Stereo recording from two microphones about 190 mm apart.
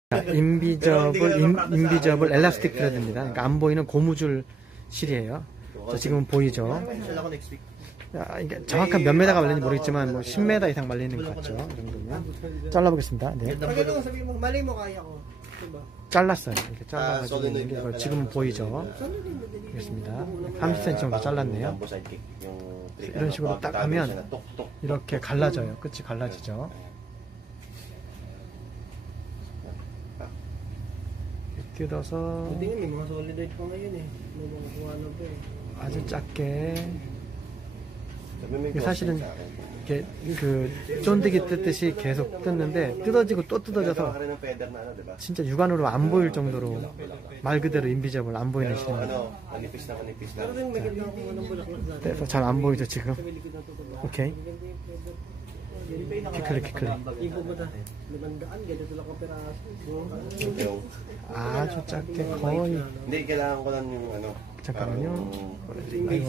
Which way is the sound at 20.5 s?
Centre (ahead or behind).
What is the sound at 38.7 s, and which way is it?
A man's voice, centre (ahead or behind).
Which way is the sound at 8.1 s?
5° right (ahead or behind).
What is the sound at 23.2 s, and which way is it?
A man's voice, centre (ahead or behind).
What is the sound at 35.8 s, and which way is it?
A man's voice, centre (ahead or behind).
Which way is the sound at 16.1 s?
10° right (ahead or behind).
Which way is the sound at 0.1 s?
10° right (ahead or behind).